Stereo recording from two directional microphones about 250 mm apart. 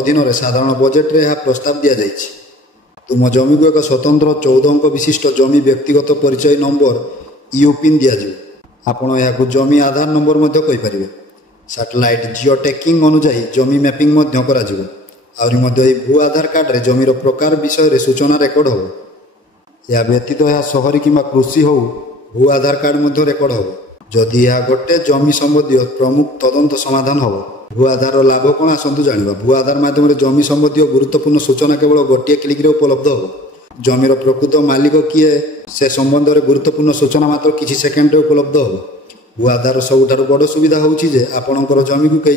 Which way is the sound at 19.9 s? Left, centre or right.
Left.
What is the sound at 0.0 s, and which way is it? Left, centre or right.
A man's voice, left.